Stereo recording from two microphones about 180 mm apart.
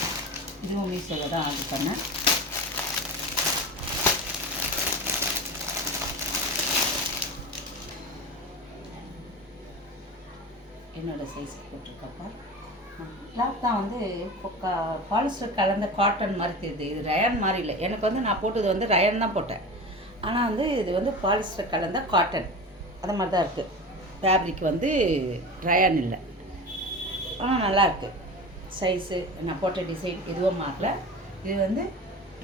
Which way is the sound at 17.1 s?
35° right (ahead or behind).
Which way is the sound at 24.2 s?
35° right (ahead or behind).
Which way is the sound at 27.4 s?
30° right (ahead or behind).